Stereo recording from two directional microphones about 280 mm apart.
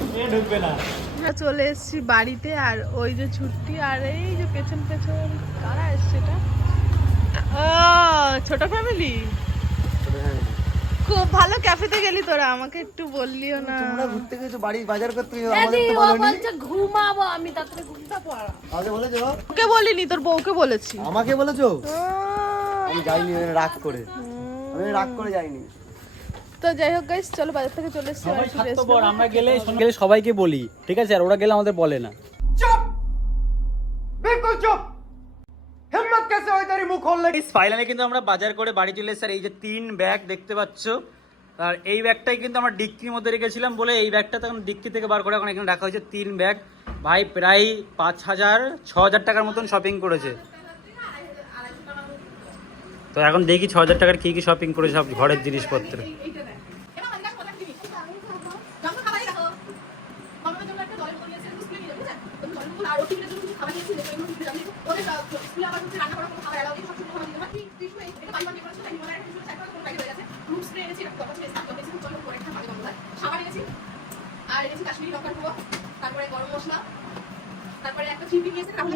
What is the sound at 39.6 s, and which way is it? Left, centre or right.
A man's voice, centre.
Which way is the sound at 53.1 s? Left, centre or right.
Centre.